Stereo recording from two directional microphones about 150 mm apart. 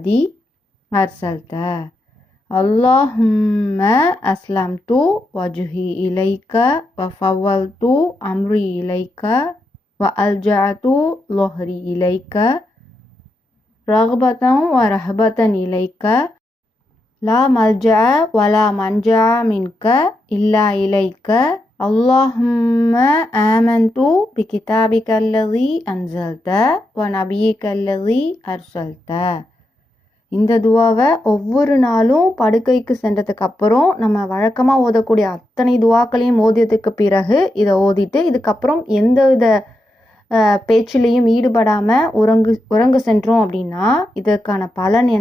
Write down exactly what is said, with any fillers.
di arsalta. Allahumma aslamtu wajhi ilaika wa fawwaltu amri ilaika wa alja'atu lohri ilaika raghbatan wa rahbatan ilaika la malja'a wa la manja'a minka illa ilaika. Allahumma amantu bi kitabika alladhi anzalta wa nabiyyika alladhi arsalta. இந்த துவாவை ஒவ்வொரு நாளும் படுக்கைக்கு சென்றதுக்கு அப்புறம் நம்ம வழக்கமாக ஓதக்கூடிய அத்தனை துவாக்களையும் ஓதியதுக்கு பிறகு இதை ஓதிட்டு இதுக்கப்புறம் எந்த வித பேச்சிலையும் ஈடுபடாமல் உறங்கு உறங்க சென்றோம் அப்படின்னா இதற்கான பலன்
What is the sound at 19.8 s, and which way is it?
Speech, 30° left (ahead or behind).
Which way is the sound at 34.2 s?
20° left (ahead or behind).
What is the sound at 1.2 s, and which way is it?
Speech, 30° left (ahead or behind).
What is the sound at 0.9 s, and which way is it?
A woman's voice, 15° left (ahead or behind).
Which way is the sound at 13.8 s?
5° left (ahead or behind).